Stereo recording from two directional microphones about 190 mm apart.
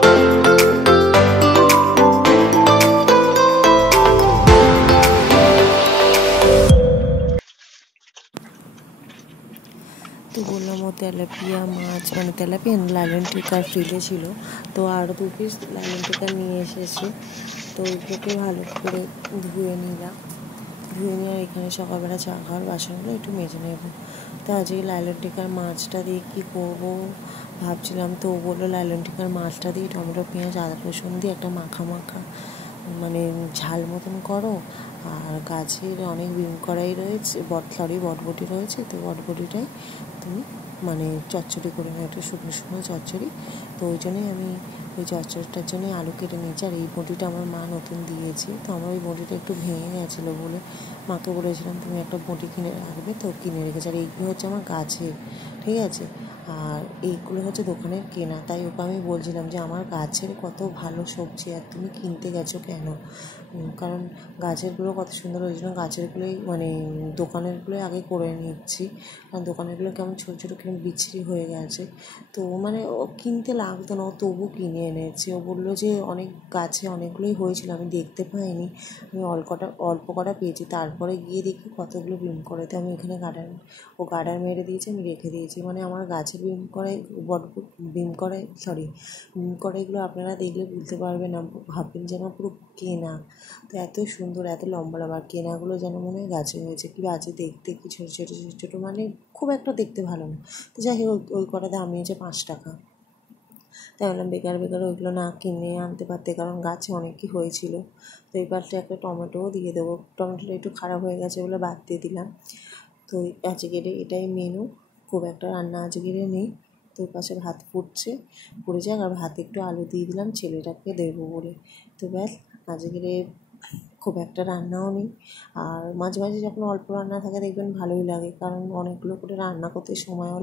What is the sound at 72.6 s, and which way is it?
Speech, 20° left (ahead or behind).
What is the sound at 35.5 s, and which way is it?
Speech, 25° left (ahead or behind).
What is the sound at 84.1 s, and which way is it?
Speech, 20° left (ahead or behind).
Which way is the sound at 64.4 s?
20° left (ahead or behind).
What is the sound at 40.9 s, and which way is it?
Speech, 25° left (ahead or behind).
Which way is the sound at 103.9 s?
20° left (ahead or behind).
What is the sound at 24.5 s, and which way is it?
A woman's voice, 35° left (ahead or behind).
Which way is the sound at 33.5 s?
30° left (ahead or behind).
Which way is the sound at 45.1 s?
25° left (ahead or behind).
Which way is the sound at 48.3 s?
20° left (ahead or behind).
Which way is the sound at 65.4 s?
20° left (ahead or behind).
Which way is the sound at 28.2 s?
30° left (ahead or behind).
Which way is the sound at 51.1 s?
25° left (ahead or behind).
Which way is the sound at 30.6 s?
30° left (ahead or behind).